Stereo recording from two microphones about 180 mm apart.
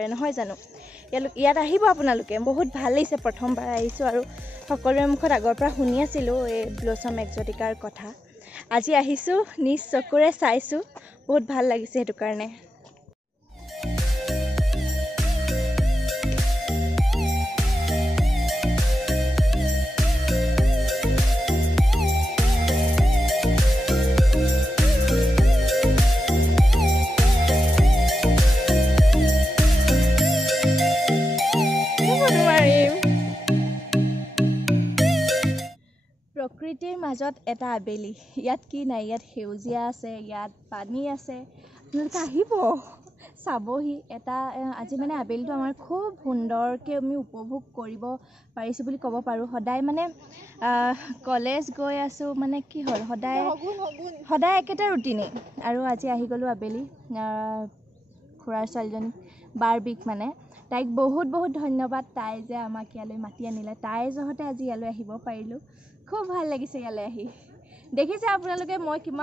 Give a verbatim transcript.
নহয় জানো ইয়াত আহিব আপোনালোকে বহুত ভাল লাগিছে প্ৰথমবাৰ আহিছোঁ আৰু সকলোৰে মুখত আগৰ পৰা শুনি আছিলোঁ এই ব্লছম এক্সটিকাৰ কথা আজি আহিছোঁ নিজ চকুৰে চাইছোঁ বহুত ভাল লাগিছে সেইটো কাৰণে প্ৰকৃতিৰ মাজত এটা আবেলি ইয়াত কি নাই ইয়াত সেউজীয়া আছে ইয়াত পানী আছে আপোনালোকে আহিব চাবহি এটা আজি মানে আবেলিটো আমাৰ খুব সুন্দৰকৈ আমি উপভোগ কৰিব পাৰিছোঁ বুলি ক'ব পাৰোঁ সদায় মানে কলেজ গৈ আছোঁ মানে কি হ'ল সদায় সদায় একেটা ৰুটিনে আৰু আজি আহি গ'লোঁ আবেলি খুৰাৰ ছোৱালীজনী বাৰ্বিক মানে তাইক বহুত বহুত ধন্যবাদ তাই যে আমাক ইয়ালৈ মাতি আনিলে তাই যহতে আজি ইয়ালৈ আহিব পাৰিলোঁ খুব ভাল লাগিছে ইয়ালৈ আহি দেখিছে আপোনালোকে মই কিমান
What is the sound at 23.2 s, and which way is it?
Music, centre (ahead or behind).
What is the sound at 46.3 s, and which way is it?
A woman's voice, 5° right (ahead or behind).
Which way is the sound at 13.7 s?
Centre (ahead or behind).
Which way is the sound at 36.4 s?
5° left (ahead or behind).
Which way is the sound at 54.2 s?
15° right (ahead or behind).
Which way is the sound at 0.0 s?
5° right (ahead or behind).